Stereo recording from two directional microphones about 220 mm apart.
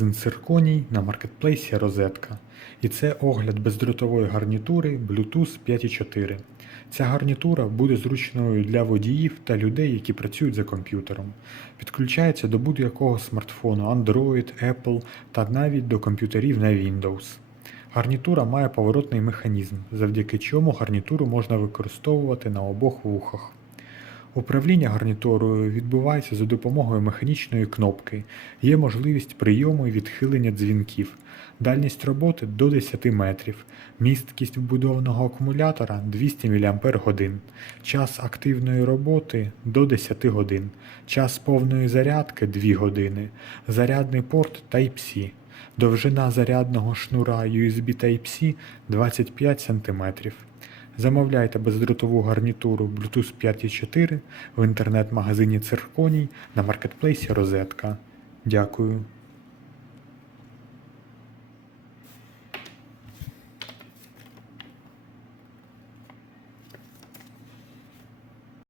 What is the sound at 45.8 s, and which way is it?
Speech, 50° right (ahead or behind).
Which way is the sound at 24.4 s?
45° right (ahead or behind).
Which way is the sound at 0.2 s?
40° right (ahead or behind).